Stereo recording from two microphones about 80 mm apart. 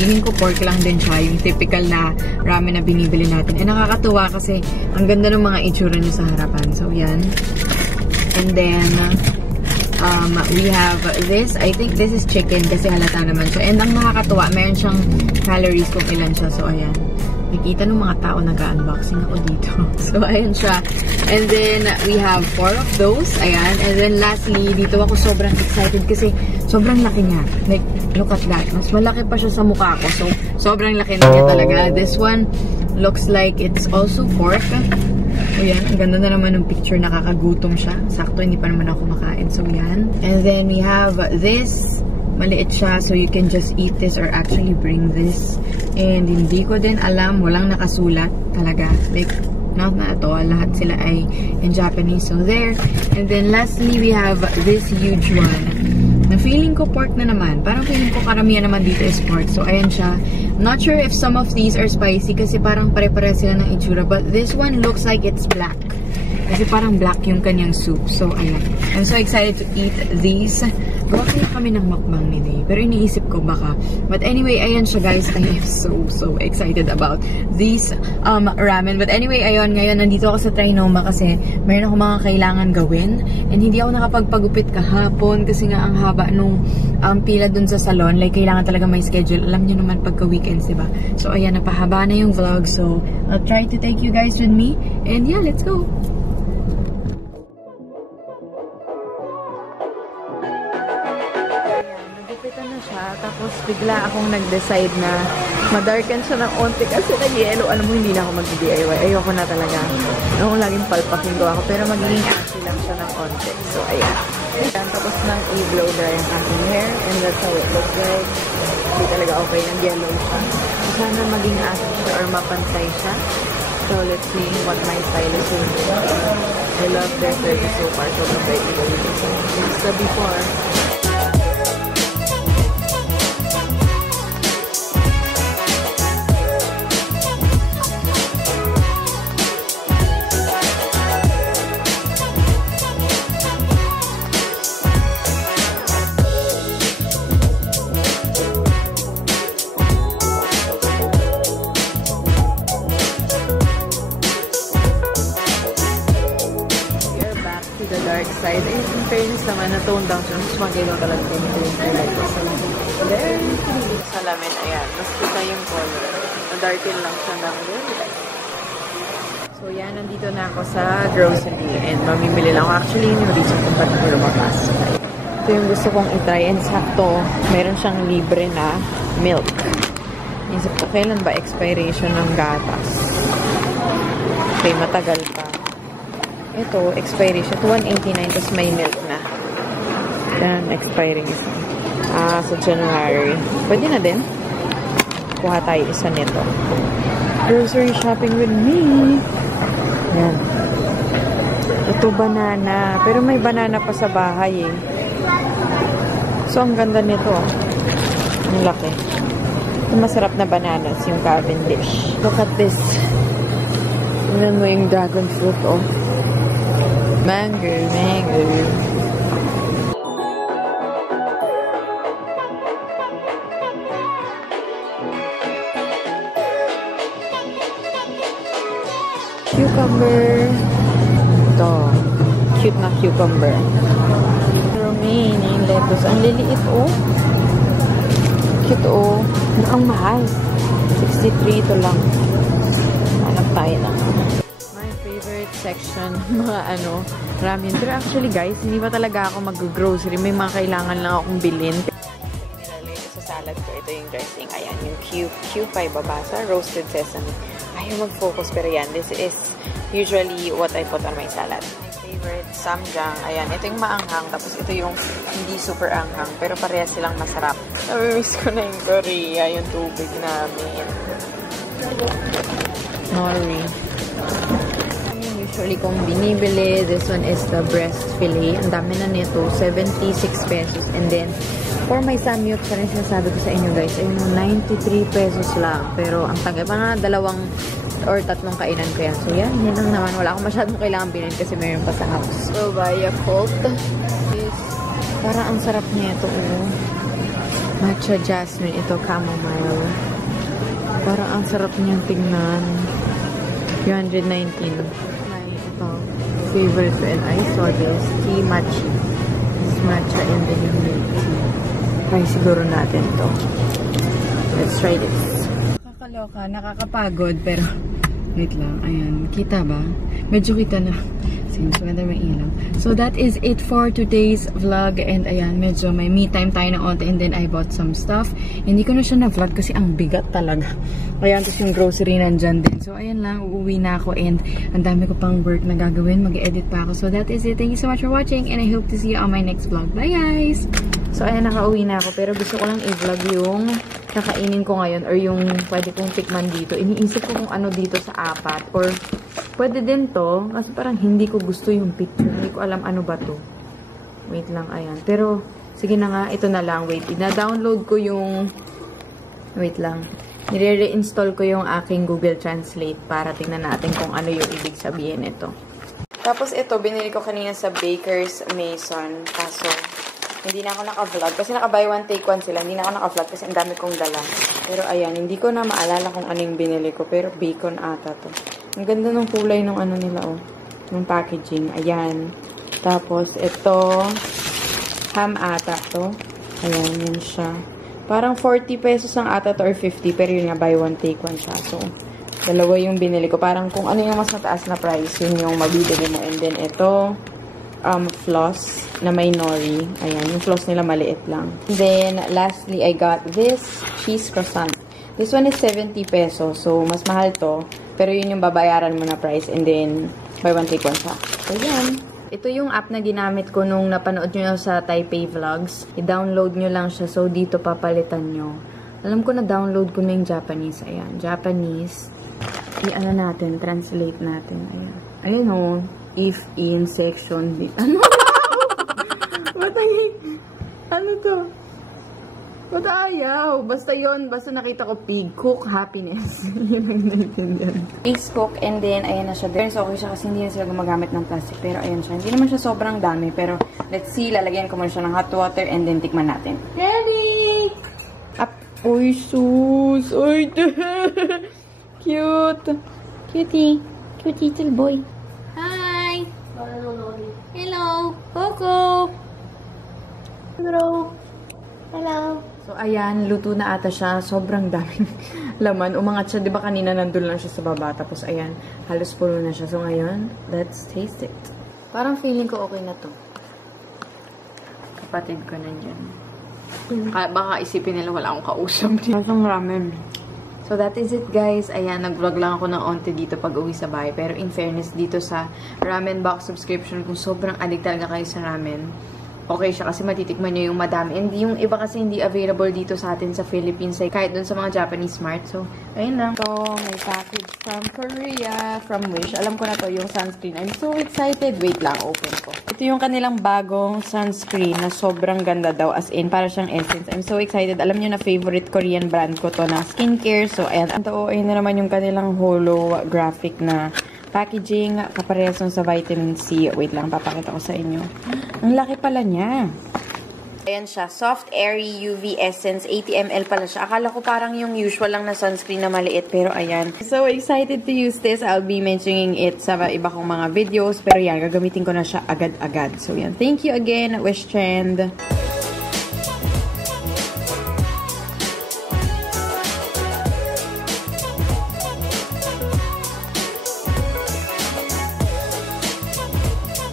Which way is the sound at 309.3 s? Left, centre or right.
Left.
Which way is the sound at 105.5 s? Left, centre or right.
Right.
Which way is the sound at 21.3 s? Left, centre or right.
Right.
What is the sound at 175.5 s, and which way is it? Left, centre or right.
A woman's voice, left.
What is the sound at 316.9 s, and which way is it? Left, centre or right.
Speech, left.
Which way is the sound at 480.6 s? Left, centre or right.
Centre.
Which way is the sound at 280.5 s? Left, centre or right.
Left.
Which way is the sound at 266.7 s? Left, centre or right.
Centre.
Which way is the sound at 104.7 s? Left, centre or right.
Right.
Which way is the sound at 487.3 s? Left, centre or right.
Centre.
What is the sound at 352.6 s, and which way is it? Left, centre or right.
Speech, centre.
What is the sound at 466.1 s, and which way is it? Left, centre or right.
A woman's voice, left.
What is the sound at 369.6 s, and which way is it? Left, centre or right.
Crumpling, centre.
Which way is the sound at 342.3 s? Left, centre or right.
Centre.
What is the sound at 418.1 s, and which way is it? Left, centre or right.
Speech, centre.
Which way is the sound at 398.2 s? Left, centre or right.
Centre.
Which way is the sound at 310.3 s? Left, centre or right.
Left.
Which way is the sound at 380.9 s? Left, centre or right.
Centre.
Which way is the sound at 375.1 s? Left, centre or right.
Centre.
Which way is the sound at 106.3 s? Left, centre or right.
Centre.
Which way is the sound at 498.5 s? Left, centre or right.
Centre.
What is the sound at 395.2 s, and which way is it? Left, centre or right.
Speech, left.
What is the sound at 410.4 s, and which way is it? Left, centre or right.
Speech, centre.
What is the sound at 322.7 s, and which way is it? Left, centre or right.
Speech, left.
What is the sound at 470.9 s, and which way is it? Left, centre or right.
Speech, left.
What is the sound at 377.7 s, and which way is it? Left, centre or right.
A woman's voice, centre.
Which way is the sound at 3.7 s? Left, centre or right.
Left.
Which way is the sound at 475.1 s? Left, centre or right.
Centre.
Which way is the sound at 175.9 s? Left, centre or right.
Centre.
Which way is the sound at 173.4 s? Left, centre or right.
Right.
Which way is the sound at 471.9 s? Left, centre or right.
Right.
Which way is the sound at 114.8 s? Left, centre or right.
Right.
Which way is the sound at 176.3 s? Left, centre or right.
Centre.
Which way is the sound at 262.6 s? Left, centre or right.
Centre.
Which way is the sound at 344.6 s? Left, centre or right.
Right.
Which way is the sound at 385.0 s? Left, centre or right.
Centre.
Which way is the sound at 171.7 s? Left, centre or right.
Left.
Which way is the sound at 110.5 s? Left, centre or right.
Centre.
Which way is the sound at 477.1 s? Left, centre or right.
Centre.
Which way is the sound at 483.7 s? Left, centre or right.
Centre.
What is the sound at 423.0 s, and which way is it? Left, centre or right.
A woman's voice, right.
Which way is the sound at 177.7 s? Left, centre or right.
Centre.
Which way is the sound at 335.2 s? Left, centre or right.
Left.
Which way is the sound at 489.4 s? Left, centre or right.
Centre.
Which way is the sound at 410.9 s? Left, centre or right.
Centre.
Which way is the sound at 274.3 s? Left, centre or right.
Right.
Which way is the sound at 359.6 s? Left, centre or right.
Centre.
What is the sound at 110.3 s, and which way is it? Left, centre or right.
Speech, centre.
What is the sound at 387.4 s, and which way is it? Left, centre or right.
A woman's voice, centre.